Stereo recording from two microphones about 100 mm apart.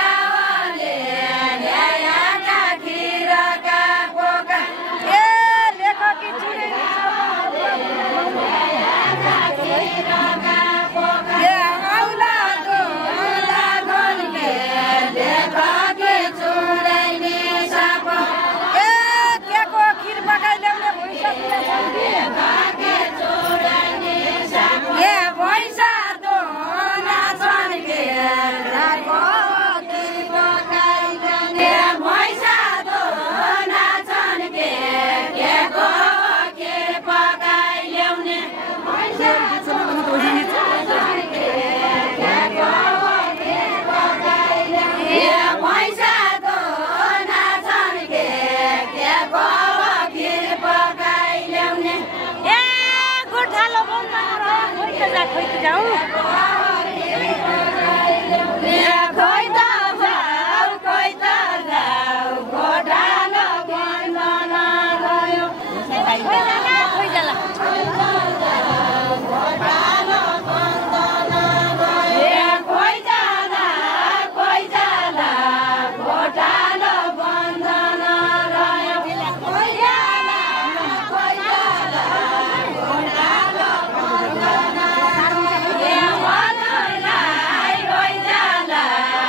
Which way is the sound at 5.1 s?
5° right (ahead or behind).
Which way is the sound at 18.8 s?
Centre (ahead or behind).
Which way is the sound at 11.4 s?
15° right (ahead or behind).